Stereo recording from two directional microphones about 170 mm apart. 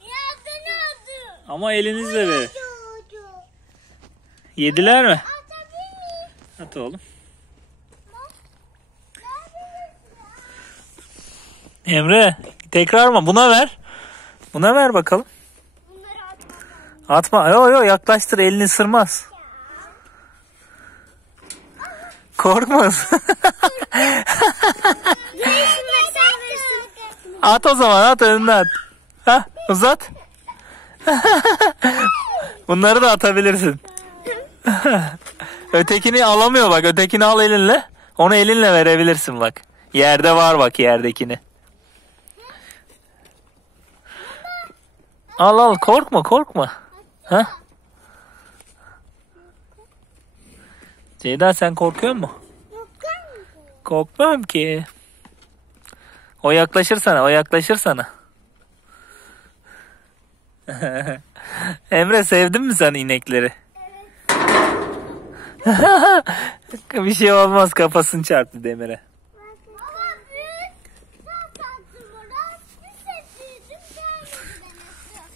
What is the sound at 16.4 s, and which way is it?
Speech, 15° left (ahead or behind).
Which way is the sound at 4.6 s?
40° left (ahead or behind).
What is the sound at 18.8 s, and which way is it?
A man's voice, 15° left (ahead or behind).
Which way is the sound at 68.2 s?
5° right (ahead or behind).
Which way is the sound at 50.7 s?
25° left (ahead or behind).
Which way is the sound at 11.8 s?
35° left (ahead or behind).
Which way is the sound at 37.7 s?
20° left (ahead or behind).